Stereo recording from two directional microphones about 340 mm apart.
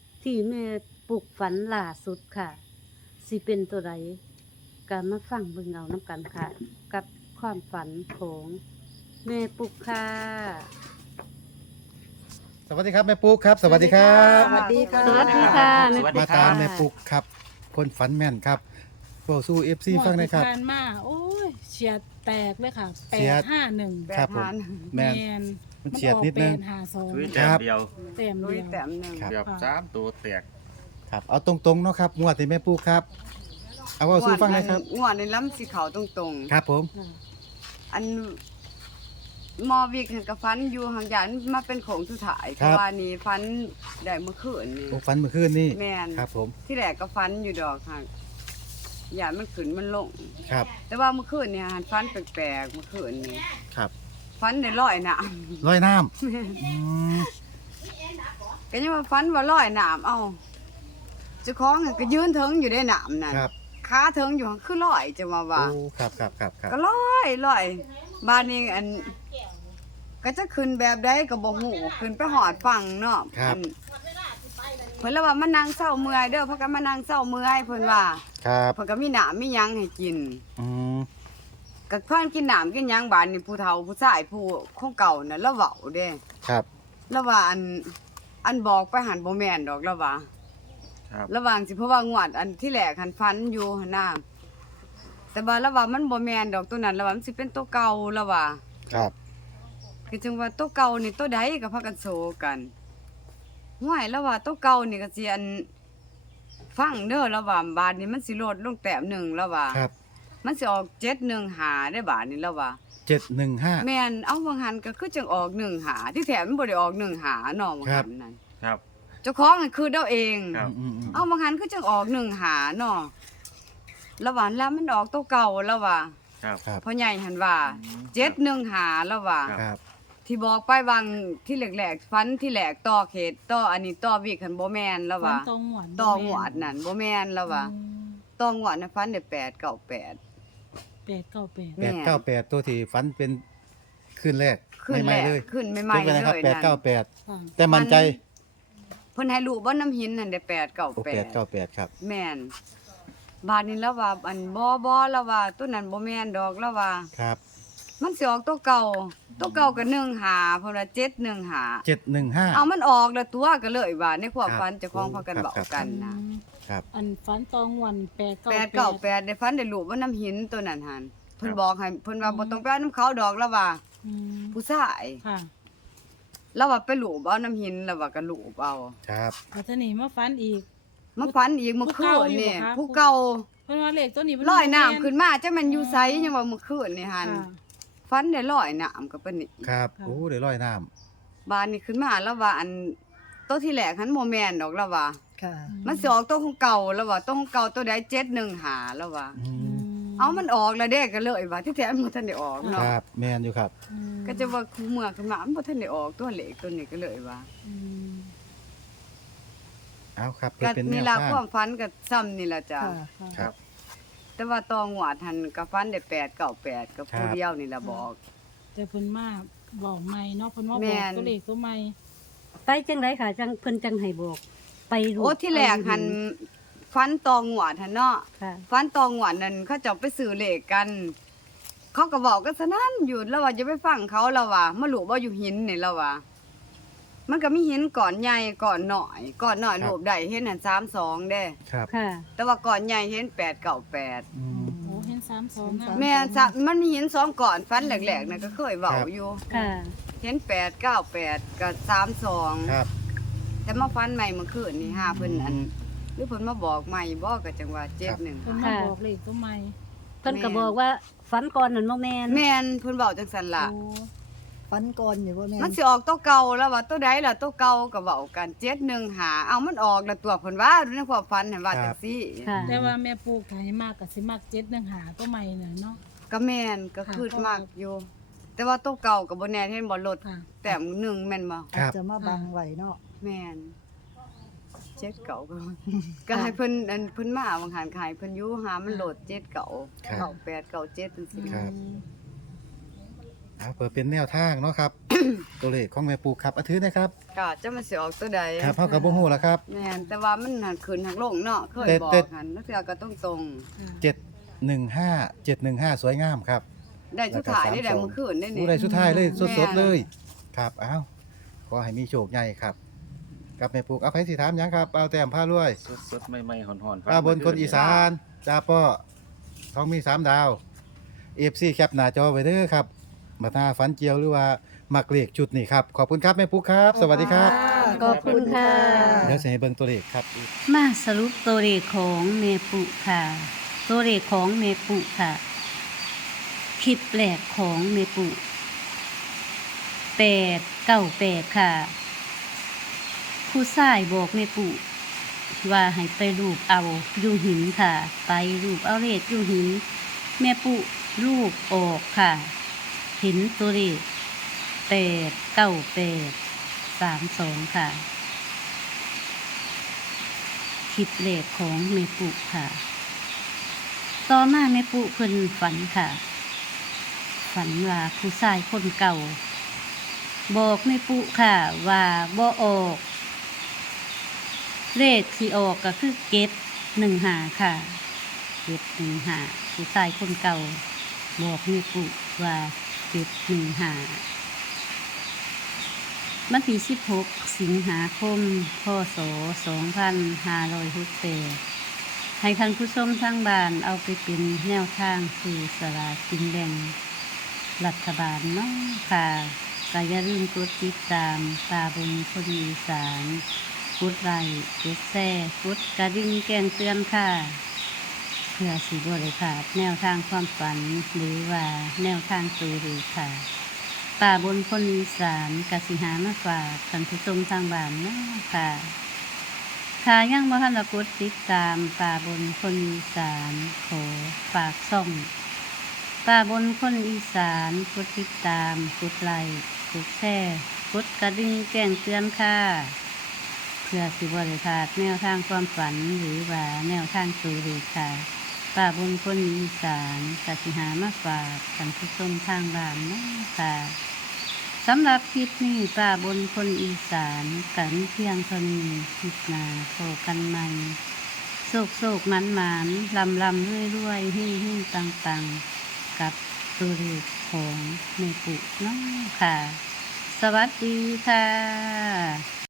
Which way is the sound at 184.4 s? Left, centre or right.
Centre.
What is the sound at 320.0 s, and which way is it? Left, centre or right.
Speech, right.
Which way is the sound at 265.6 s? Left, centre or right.
Centre.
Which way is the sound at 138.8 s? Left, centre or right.
Centre.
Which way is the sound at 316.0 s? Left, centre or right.
Right.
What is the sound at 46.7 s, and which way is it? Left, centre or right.
Speech, centre.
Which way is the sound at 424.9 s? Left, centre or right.
Centre.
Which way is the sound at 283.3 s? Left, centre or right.
Centre.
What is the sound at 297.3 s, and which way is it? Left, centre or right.
Speech, centre.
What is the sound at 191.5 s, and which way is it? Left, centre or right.
Speech, centre.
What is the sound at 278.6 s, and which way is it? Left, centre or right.
Speech, centre.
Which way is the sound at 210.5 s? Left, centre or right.
Centre.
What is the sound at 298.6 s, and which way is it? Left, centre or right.
Speech, right.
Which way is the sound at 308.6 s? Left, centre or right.
Right.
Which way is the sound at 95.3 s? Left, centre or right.
Centre.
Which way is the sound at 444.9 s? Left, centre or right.
Centre.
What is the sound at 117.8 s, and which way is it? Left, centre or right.
Speech, right.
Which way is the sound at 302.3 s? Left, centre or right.
Centre.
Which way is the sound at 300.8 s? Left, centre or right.
Centre.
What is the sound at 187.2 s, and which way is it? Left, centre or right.
Speech, left.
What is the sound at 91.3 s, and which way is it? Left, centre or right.
Speech, centre.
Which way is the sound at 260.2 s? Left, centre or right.
Centre.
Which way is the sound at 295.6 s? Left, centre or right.
Right.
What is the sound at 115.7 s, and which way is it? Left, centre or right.
Speech, centre.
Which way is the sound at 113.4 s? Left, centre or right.
Right.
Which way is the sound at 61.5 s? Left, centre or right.
Centre.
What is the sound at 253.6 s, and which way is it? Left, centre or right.
Speech, centre.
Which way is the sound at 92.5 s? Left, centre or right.
Centre.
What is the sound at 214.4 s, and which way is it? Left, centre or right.
Speech, centre.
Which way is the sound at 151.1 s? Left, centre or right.
Centre.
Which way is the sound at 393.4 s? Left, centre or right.
Centre.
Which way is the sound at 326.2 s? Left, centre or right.
Centre.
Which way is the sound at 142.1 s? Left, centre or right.
Right.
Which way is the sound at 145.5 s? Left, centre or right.
Centre.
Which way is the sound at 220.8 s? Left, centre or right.
Centre.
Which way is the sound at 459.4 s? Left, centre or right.
Centre.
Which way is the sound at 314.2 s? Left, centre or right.
Right.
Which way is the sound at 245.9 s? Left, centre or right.
Centre.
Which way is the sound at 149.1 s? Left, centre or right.
Centre.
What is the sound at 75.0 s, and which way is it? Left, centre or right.
Speech, centre.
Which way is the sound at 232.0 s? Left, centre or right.
Centre.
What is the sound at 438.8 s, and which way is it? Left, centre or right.
Speech, centre.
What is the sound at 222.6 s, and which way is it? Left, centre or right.
Speech, centre.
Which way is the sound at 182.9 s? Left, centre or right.
Centre.